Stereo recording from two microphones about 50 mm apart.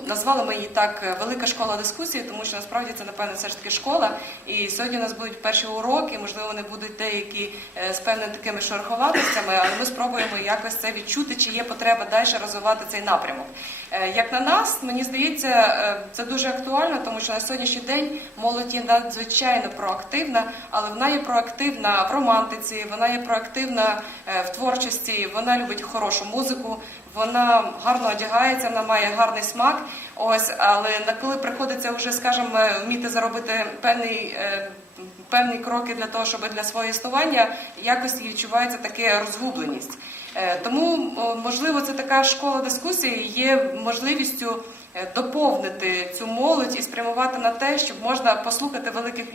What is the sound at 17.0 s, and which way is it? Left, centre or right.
A woman's voice, right.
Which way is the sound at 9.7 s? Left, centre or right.
Right.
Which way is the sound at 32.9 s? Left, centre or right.
Right.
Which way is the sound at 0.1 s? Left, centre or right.
Right.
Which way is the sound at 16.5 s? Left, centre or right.
Right.